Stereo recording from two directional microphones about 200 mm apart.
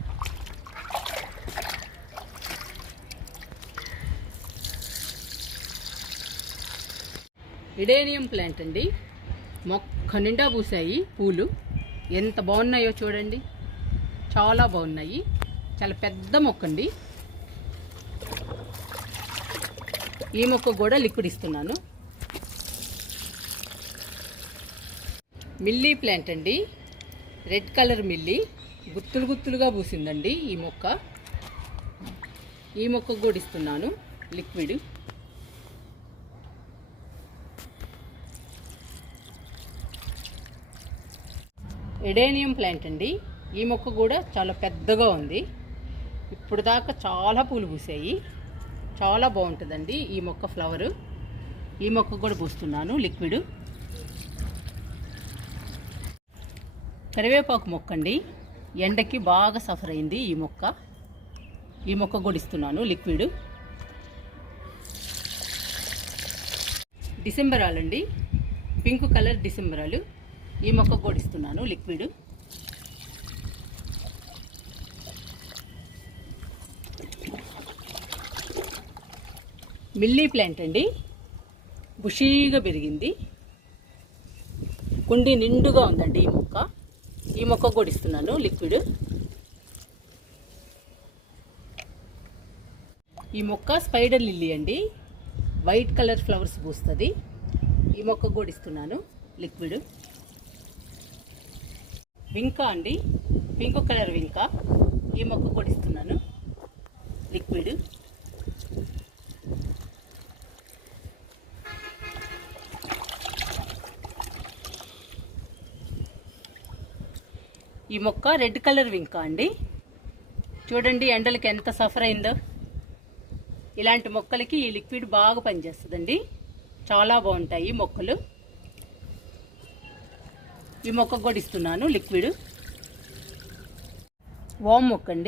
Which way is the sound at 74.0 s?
25° right (ahead or behind).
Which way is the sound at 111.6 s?
55° left (ahead or behind).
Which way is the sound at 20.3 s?
50° right (ahead or behind).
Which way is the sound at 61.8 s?
35° right (ahead or behind).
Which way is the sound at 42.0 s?
35° right (ahead or behind).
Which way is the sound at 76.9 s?
35° right (ahead or behind).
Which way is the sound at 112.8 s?
30° right (ahead or behind).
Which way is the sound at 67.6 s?
40° right (ahead or behind).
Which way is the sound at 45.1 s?
40° right (ahead or behind).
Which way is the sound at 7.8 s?
50° right (ahead or behind).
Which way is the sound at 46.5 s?
35° right (ahead or behind).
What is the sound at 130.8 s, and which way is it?
A woman's voice, 35° right (ahead or behind).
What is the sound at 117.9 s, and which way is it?
A woman's voice, 30° right (ahead or behind).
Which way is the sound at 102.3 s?
35° right (ahead or behind).